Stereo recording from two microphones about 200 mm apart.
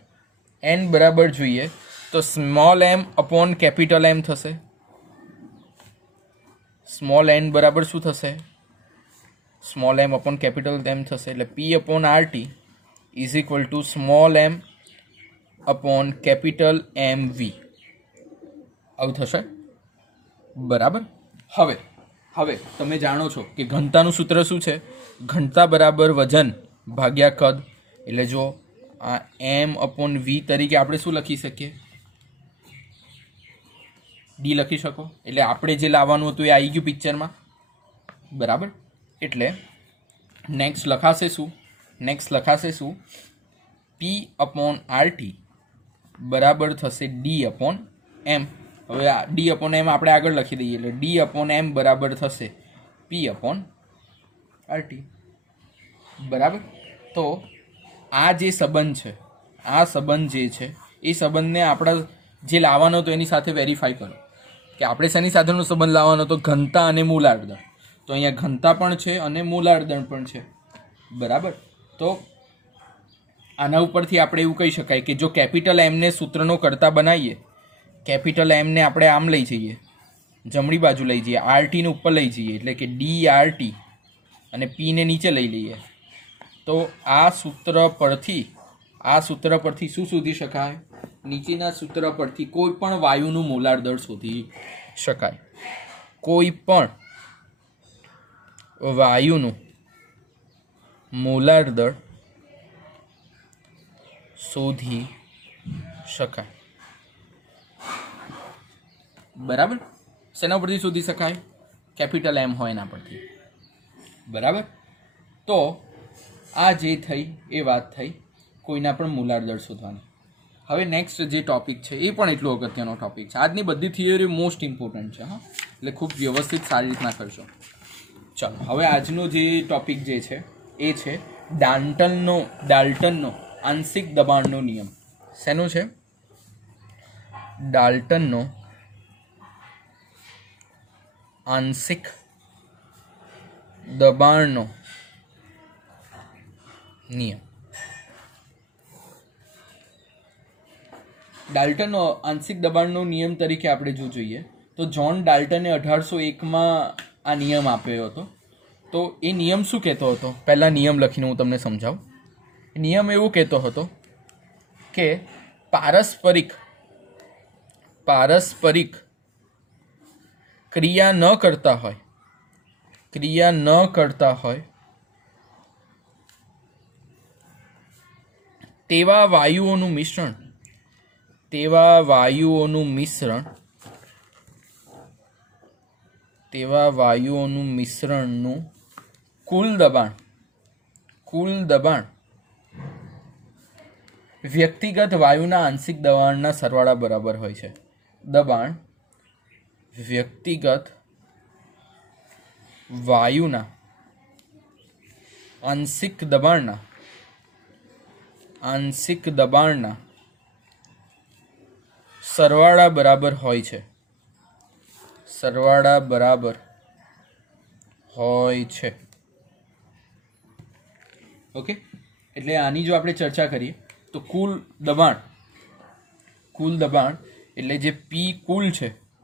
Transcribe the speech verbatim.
N બરાબર જોઈએ તો સ્મોલ એમ અપોન કેપિટલ એમ થશે. સ્મોલ એન બરાબર શું થશે? સ્મોલ એમ અપોન કેપિટલ એમ થશે. એટલે પી upon R T is equal to small M upon capital એમ વી. આવું થશે. બરાબર. હવે હવે તમે જાણો છો કે ઘનતાનું સૂત્ર શું છે? ઘનતા બરાબર વજન ભાગ્યા કદ. એટલે જો આ એમ અપોન વી તરીકે આપણે શું લખી શકીએ? ડી લખી શકો. એટલે આપણે જે લાવવાનું હતું એ આવી ગયું પિક્ચરમાં. બરાબર. એટલે નેક્સ્ટ લખાશે શું? નેક્સ્ટ લખાશે શું? પી અપોન આર ટી બરાબર થશે ડી અપોન એમ. હવે આ ડી અપોન એમ આપણે આગળ લખી દઈએ. એટલે ડી અપોન એમ બરાબર થશે પી અપોન આર ટી. બરાબર. તો આ જે સંબંધ છે, આ સંબંધ જે છે એ સંબંધને આપણા જે લાવવાનો હતો એની સાથે વેરીફાઈ કરો કે આપણે શેની સાથેનો સંબંધ લાવવાનો હતો? ઘનતા અને મોલાર દળ. તો અહીંયા ઘનતા પણ છે અને મોલાર દળ પણ છે. બરાબર. તો આના ઉપરથી આપણે એવું કહી શકાય કે જો કેપિટલ એમને સૂત્રનો કરતા બનાવીએ, કેપિટલ એમને આપણે આમ લઈ જઈએ, જમણી બાજુ લઈ જઈએ, આર ટીને ઉપર લઈ જઈએ, એટલે કે ડી આર ટી અને પીને નીચે લઈ લઈએ, તો આ સૂત્ર પરથી આ સૂત્ર પરથી શું શોધી શકાય? નીચેના સૂત્ર પરથી કોઈ પણ વાયુનું મોલાર દળ શોધી શકાય. કોઈ પણ વાયુનું મોલાર દળ શોધી શકાય. બરાબર. શેના પરથી શોધી શકાય? કેપિટલ એમ હોય એના પરથી. બરાબર. તો આ જે થઈ એ વાત થઈ કોઈના પણ મોલાર દળ શોધવાની. હવે નેક્સ્ટ જે ટોપિક છે એ પણ એટલો અગત્યનો ટોપિક છે. આજની બધી થિયરી મોસ્ટ ઇમ્પોર્ટન્ટ છે. હા, એટલે ખૂબ વ્યવસ્થિત સારી રીતના કરશો. ચાલો, હવે આજનો જે ટોપિક જે છે એ છે ડાલ્ટનનો ડાલ્ટનનો આંશિક દબાણનો નિયમ. શેનો છે? ડાલ્ટનનો આંશિક દબાણનો નિયમ. ડાલ્ટનનો આંશિક દબાણનો નિયમ તરીકે આપણે જો જોઈએ તો જ્હોન ડાલ્ટને અઢારસો એકમાં આ નિયમ આપ્યો હતો. તો એ નિયમ શું કહેતો હતો? પહેલાં નિયમ લખીને હું તમને સમજાવું. નિયમ એવું કહેતો હતો કે પારસ્પરિક પારસ્પરિક ક્રિયા ન કરતા હોય ક્રિયા ન કરતા હોય તેવા વાયુઓનું મિશ્રણ તેવા વાયુઓનું મિશ્રણ તેવા વાયુઓનું મિશ્રણનું કુલ દબાણ કુલ દબાણ વ્યક્તિગત વાયુના આંશિક દબાણના સરવાળા બરાબર હોય છે. દબાણ વ્યક્તિગત વાયુના આંશિક દબાણના આંશિક દબાણના સરવાળા બરાબર હોય છે સરવાળા બરાબર હોય છે. ઓકે, એટલે આની જો આપણે ચર્ચા કરીએ તો કુલ દબાણ કુલ દબાણ એટલે જે પી કુલ છે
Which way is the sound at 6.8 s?
40° right (ahead or behind).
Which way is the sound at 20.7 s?
30° right (ahead or behind).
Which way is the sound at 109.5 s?
25° right (ahead or behind).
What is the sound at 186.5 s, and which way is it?
Speech, 40° right (ahead or behind).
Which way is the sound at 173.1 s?
45° right (ahead or behind).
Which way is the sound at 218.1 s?
40° right (ahead or behind).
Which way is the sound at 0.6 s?
40° right (ahead or behind).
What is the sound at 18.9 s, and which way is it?
Speech, 35° right (ahead or behind).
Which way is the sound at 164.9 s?
45° right (ahead or behind).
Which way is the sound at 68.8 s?
30° right (ahead or behind).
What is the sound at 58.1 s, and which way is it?
A man's voice, 35° right (ahead or behind).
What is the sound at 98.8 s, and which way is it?
Speech, 40° right (ahead or behind).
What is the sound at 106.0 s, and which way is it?
Speech, 40° right (ahead or behind).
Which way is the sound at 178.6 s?
35° right (ahead or behind).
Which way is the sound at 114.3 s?
35° right (ahead or behind).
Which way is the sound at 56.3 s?
45° right (ahead or behind).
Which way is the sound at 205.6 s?
40° right (ahead or behind).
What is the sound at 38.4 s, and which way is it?
Speech, 35° right (ahead or behind).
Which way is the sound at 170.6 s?
40° right (ahead or behind).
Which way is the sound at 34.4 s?
35° right (ahead or behind).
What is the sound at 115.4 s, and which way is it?
Speech, 35° right (ahead or behind).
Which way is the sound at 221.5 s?
35° right (ahead or behind).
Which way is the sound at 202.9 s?
45° right (ahead or behind).